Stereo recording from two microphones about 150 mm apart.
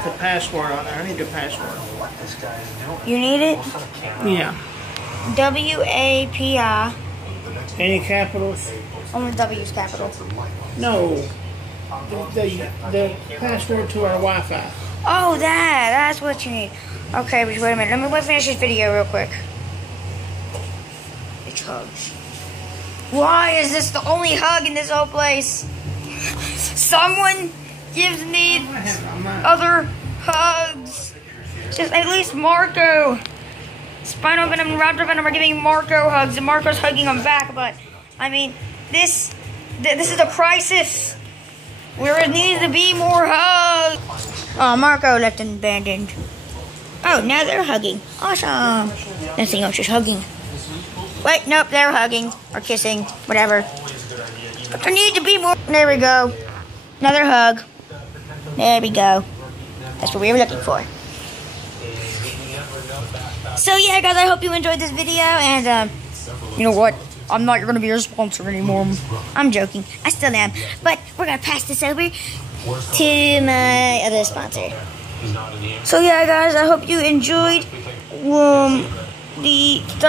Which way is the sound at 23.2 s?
20° left (ahead or behind).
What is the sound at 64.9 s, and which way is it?
Speech, 25° left (ahead or behind).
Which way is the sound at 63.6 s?
Centre (ahead or behind).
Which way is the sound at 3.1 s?
5° left (ahead or behind).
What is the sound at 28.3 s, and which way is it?
A woman's voice, 60° right (ahead or behind).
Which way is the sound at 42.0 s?
Centre (ahead or behind).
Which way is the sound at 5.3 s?
5° left (ahead or behind).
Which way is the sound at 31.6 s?
Centre (ahead or behind).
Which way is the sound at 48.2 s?
15° right (ahead or behind).